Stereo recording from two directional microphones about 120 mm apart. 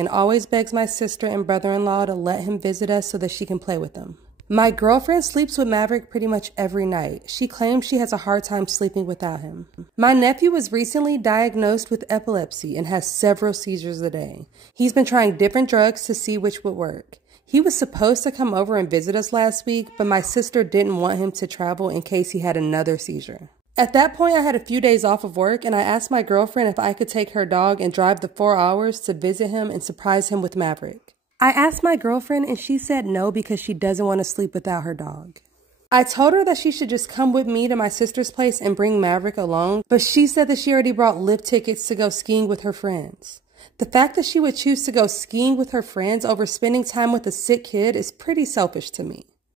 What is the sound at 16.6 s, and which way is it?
A woman's voice, 40° right (ahead or behind).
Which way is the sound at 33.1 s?
20° right (ahead or behind).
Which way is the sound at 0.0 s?
35° right (ahead or behind).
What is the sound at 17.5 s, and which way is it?
A woman's voice, 25° right (ahead or behind).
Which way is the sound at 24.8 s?
50° right (ahead or behind).